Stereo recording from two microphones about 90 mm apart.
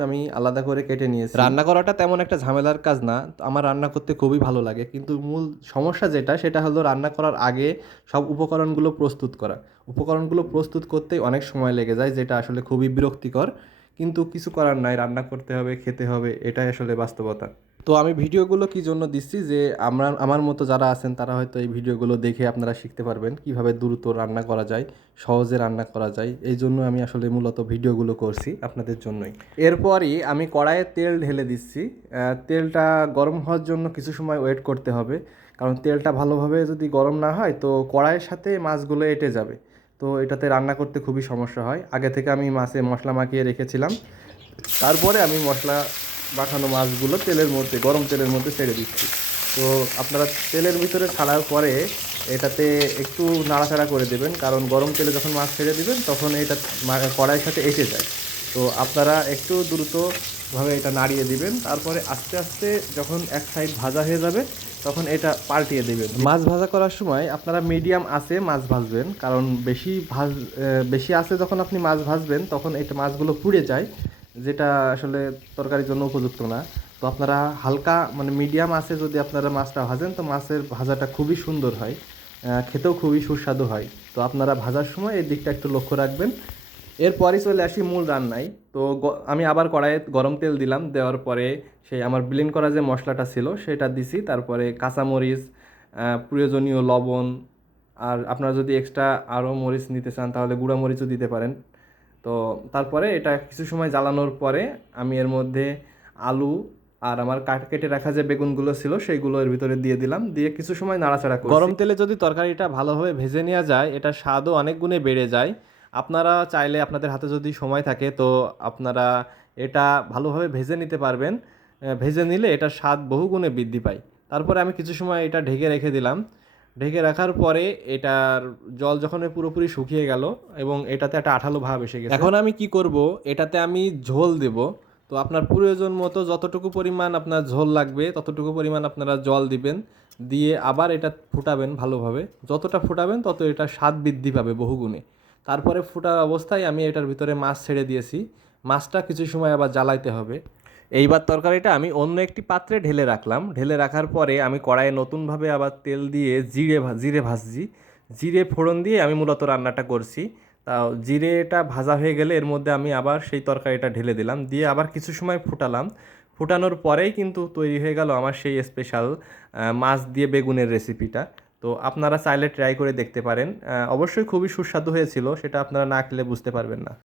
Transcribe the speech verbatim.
আমি আলাদা করে কেটে নিয়েছি। রান্না করাটা তেমন একটা ঝামেলার কাজ না, আমার রান্না করতে খুবই ভালো লাগে, কিন্তু মূল সমস্যা যেটা সেটা হলো রান্না করার আগে সব উপকরণগুলো প্রস্তুত করা। উপকরণগুলো প্রস্তুত করতেই অনেক সময় লেগে যায়, যেটা আসলে খুবই বিরক্তিকর, কিন্তু কিছু করার নাই, রান্না করতে হবে, খেতে হবে, এটাই আসলে বাস্তবতা। তো আমি ভিডিওগুলো কী জন্য দিচ্ছি, যে আমরা আমার মতো যারা আছেন তারা হয়তো এই ভিডিওগুলো দেখে আপনারা শিখতে পারবেন কীভাবে দ্রুত রান্না করা যায়, সহজে রান্না করা যায়। এই জন্য আমি আসলে মূলত ভিডিওগুলো করছি আপনাদের জন্যই। এরপরই আমি কড়াইয়ে তেল ঢেলে দিচ্ছি। তেলটা গরম হওয়ার জন্য কিছু সময় ওয়েট করতে হবে, কারণ তেলটা ভালোভাবে যদি গরম না হয় তো কড়াইয়ের সাথে মাছগুলো এঁটে যাবে, তো এটাতে রান্না করতে খুবই সমস্যা হয়। আগে থেকে আমি মাছে মশলা মাখিয়ে রেখেছিলাম, তারপরে আমি মশলা মাখানো মাছগুলো তেলের মধ্যে গরম তেলের মধ্যে ছেড়ে দিচ্ছি। তো আপনারা তেলের ভিতরে ছাড়ার পরে এটাতে একটু নাড়াচাড়া করে দেবেন, কারণ গরম তেলে যখন মাছ ছেড়ে দিবেন তখন এটা কড়াইয়ের সাথে এঁটে যায়। তো আপনারা একটু দ্রুতভাবে এটা নাড়িয়ে দিবেন, তারপরে আস্তে আস্তে যখন এক সাইড ভাজা হয়ে যাবে তখন এটা পাল্টিয়ে দেবেন। মাছ ভাজা করার সময় আপনারা মিডিয়াম আঁচে মাছ ভাজবেন, কারণ বেশি ভাজ বেশি আঁচে যখন আপনি মাছ ভাজবেন তখন এটা মাছগুলো পুড়ে যায়, যেটা আসলে তরকারির জন্য উপযুক্ত না। তো আপনারা হালকা মানে মিডিয়াম আঁচে যদি আপনারা মাছটা ভাজেন তো মাছের ভাজাটা খুবই সুন্দর হয়, খেতেও খুবই সুস্বাদু হয়। তো আপনারা ভাজার সময় এই দিকটা একটু লক্ষ্য রাখবেন। এরপরই চলে আসি মূল রান্নায়। তো আমি আবার কড়াইয়ে গরম তেল দিলাম, দেওয়ার পরে সেই আমার ব্লেন্ড করা যে মশলাটা ছিল সেটা দিছি, তারপরে কাঁচামরিচ, প্রয়োজনীয় লবণ, আর আপনারা যদি এক্সট্রা আরও মরিচ নিতে চান তাহলে গুঁড়া মরিচও দিতে পারেন। তো তারপরে এটা কিছু সময় জ্বালানোর পরে আমি এর মধ্যে আলু আর আমার কাট কেটে রাখা যে বেগুনগুলো ছিল সেইগুলো এর ভিতরে দিয়ে দিলাম, দিয়ে কিছু সময় নাড়াচাড়া করি। গরম তেলে যদি তরকারিটা ভালোভাবে ভেজে নেওয়া যায় এটা স্বাদও অনেক গুণে বেড়ে যায়। আপনারা চাইলে আপনাদের হাতে যদি সময় থাকে তো আপনারা এটা ভালোভাবে ভেজে নিতে পারবেন, ভেজে নিলে এটা স্বাদ বহু গুণে বৃদ্ধি পায়। তারপরে আমি কিছু সময় এটা ঢেকে রেখে দিলাম। ঢেকে রাখার পরে এটার জল যখন পুরোপুরি শুকিয়ে গেল এবং এটাতে একটা আঠালো ভাব এসে গেছে, এখন আমি কি করব, এটাতে আমি ঝোল দেব। তো আপনার প্রয়োজন মতো যতটুকু পরিমাণ আপনার ঝোল লাগবে ততটুকু পরিমাণ আপনারা জল দিবেন, দিয়ে আবার এটা ফুটাবেন ভালোভাবে। যতটা ফুটাবেন তত এটা স্বাদ বৃদ্ধি পাবে বহুগুণে। তারপরে ফুটার অবস্থায় আমি এটার ভিতরে মাছ ছেড়ে দিয়েছি, মাছটা কিছু সময় আবার জ্বালাইতে হবে। এইবার তরকারিটা আমি অন্য একটি পাত্রে ঢেলে রাখলাম। ঢেলে রাখার পরে আমি কড়াইয়ে নতুনভাবে আবার তেল দিয়ে জিরে জিরে ভাজছি। জিরে ফোড়ন দিয়ে আমি মূলত রান্নাটা করছি। তাও জিরেটা ভাজা হয়ে গেলে এর মধ্যে আমি আবার সেই তরকারিটা ঢেলে দিলাম, দিয়ে আবার কিছু সময় ফুটালাম। ফুটানোর পরেই কিন্তু তৈরি হয়ে গেল আমার সেই স্পেশাল মাছ দিয়ে বেগুনের রেসিপিটা। তো আপনারা চাইলে ট্রাই করে দেখতে পারেন, অবশ্যই খুবই সুস্বাদু হয়েছিল, সেটা আপনারা না খেলে বুঝতে পারবেন না।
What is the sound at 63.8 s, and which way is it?
Frying, 10° right (ahead or behind).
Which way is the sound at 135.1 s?
70° right (ahead or behind).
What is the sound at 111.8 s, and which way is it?
A man's voice, 90° right.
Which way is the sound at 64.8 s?
15° right (ahead or behind).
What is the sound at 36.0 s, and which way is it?
Speech, 40° right (ahead or behind).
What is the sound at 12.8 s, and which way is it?
Speech, 90° right.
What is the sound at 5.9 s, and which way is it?
Speech, 40° right (ahead or behind).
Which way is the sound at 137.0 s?
60° right (ahead or behind).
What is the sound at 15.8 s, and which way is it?
Speech, 40° right (ahead or behind).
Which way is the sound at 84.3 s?
40° right (ahead or behind).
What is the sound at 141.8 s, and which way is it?
Speech, 70° right (ahead or behind).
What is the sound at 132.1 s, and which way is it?
Speech, 90° right.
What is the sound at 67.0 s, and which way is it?
Speech, 50° right (ahead or behind).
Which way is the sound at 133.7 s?
55° right (ahead or behind).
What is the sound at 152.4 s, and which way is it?
Speech, 90° right.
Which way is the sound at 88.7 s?
25° right (ahead or behind).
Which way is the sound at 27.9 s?
40° right (ahead or behind).